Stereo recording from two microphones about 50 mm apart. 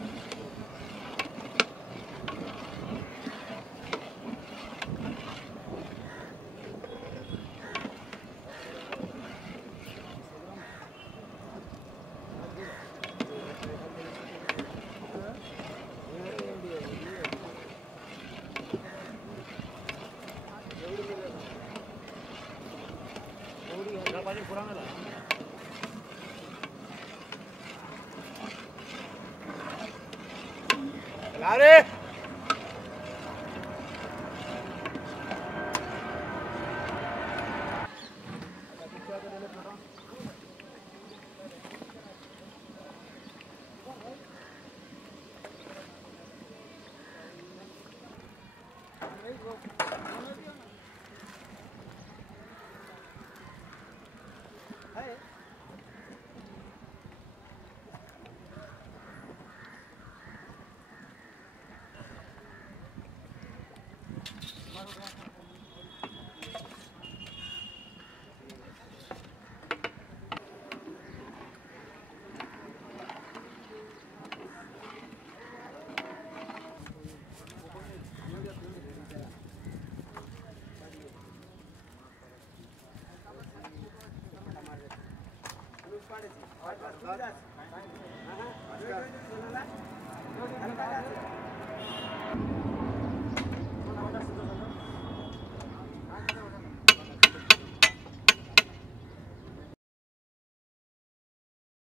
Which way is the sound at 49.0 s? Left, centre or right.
Left.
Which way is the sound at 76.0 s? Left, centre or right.
Centre.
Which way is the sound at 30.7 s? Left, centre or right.
Centre.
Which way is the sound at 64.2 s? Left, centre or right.
Centre.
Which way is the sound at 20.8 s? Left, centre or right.
Centre.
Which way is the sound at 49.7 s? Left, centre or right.
Left.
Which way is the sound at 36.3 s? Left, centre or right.
Left.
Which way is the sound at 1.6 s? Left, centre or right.
Centre.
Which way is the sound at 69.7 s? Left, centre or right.
Centre.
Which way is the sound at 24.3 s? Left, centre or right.
Centre.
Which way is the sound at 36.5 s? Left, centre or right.
Centre.